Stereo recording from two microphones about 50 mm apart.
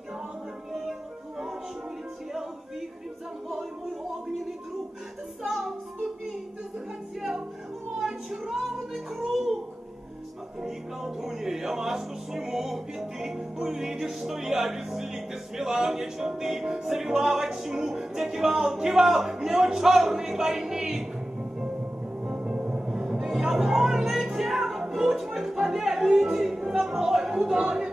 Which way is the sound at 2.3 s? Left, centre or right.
Centre.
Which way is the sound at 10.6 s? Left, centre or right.
Centre.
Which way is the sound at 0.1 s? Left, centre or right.
Centre.